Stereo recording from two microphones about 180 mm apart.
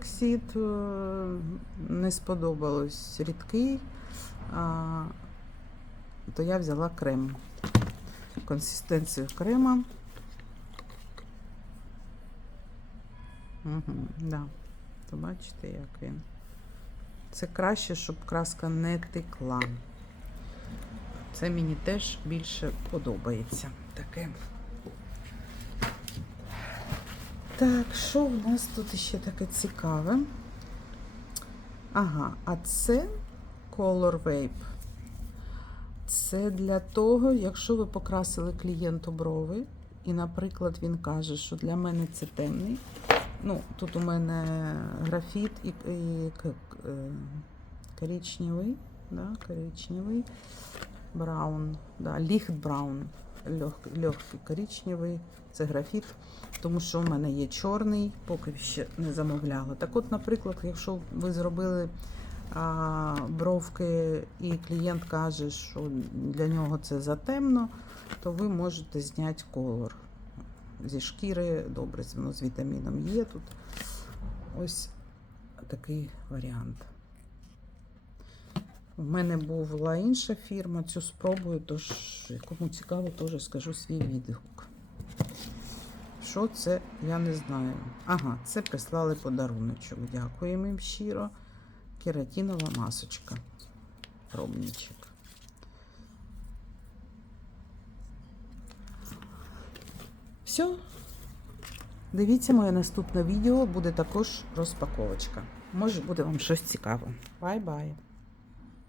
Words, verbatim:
Оксид не сподобалось, рідкий, то я взяла крем. Консистенцію крема. Угу, да. То бачите, як він. Це краще, щоб краска не текла. Це мені теж більше подобається. Таке. Так, що в нас тут ще таке цікаве? Ага, а це Color Vape. Це для того, якщо ви покрасили клієнту брови, і, наприклад, він каже, що для мене це темний. Ну, тут у мене графіт і, і коричневий, да, коричневий, браун, да, ліхт браун, легкий коричневий, це графіт, тому що у мене є чорний, поки ще не замовляла. Так от, наприклад, якщо ви зробили а, бровки і клієнт каже, що для нього це затемно, то ви можете зняти колор зі шкіри, добре, воно з вітаміном є тут. Ось такий варіант. У мене була інша фірма, цю спробую, тож кому цікаво, теж скажу свій відгук. Що це, я не знаю. Ага, це прислали подаруночок. Дякуємо їм щиро. Кератинова масочка. Пробничок. Все. Дивіться моє наступне відео, буде також розпаковочка. Може буде вам щось цікаве. Бай-бай!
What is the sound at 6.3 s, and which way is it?
Speech, 20° left (ahead or behind).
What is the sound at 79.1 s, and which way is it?
Speech, 20° left (ahead or behind).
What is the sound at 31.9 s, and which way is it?
Speech, 20° left (ahead or behind).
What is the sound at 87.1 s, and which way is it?
Speech, 20° left (ahead or behind).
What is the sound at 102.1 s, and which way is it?
Speech, 15° left (ahead or behind).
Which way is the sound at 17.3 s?
15° left (ahead or behind).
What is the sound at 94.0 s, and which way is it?
Shuffling cards, 10° left (ahead or behind).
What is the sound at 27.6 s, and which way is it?
Speech, 20° left (ahead or behind).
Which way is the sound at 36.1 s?
25° left (ahead or behind).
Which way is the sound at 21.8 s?
10° left (ahead or behind).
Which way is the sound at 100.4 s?
30° left (ahead or behind).